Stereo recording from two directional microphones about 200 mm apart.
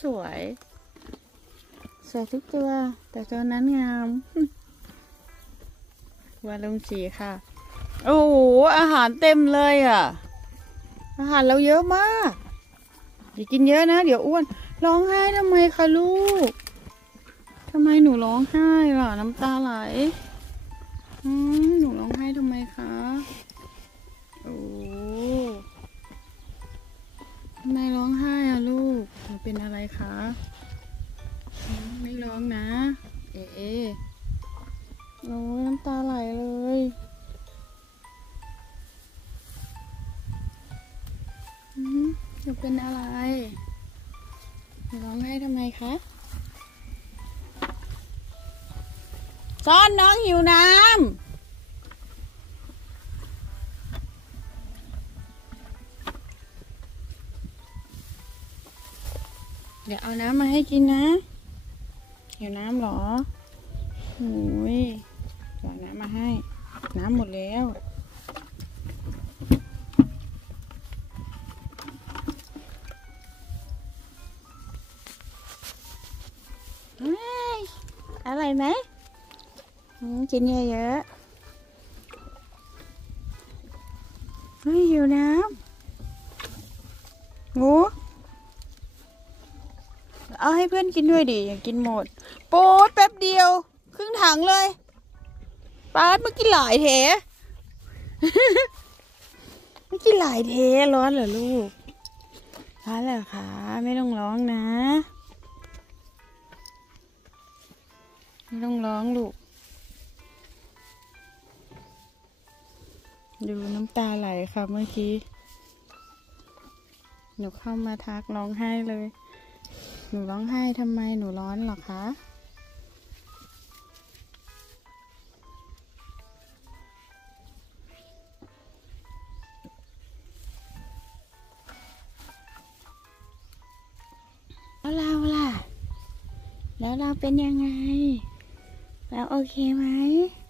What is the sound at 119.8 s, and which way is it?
Speech, 20° left (ahead or behind).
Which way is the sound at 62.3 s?
40° left (ahead or behind).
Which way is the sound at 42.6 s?
45° left (ahead or behind).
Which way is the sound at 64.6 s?
40° left (ahead or behind).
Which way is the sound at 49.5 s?
30° left (ahead or behind).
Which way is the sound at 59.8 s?
50° left (ahead or behind).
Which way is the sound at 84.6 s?
10° left (ahead or behind).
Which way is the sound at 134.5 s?
Centre (ahead or behind).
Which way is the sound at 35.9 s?
20° left (ahead or behind).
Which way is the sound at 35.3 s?
20° left (ahead or behind).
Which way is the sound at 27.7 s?
50° left (ahead or behind).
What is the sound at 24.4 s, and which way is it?
Music, 50° left (ahead or behind).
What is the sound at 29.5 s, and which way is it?
Speech, 55° left (ahead or behind).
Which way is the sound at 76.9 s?
Centre (ahead or behind).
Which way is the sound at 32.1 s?
55° left (ahead or behind).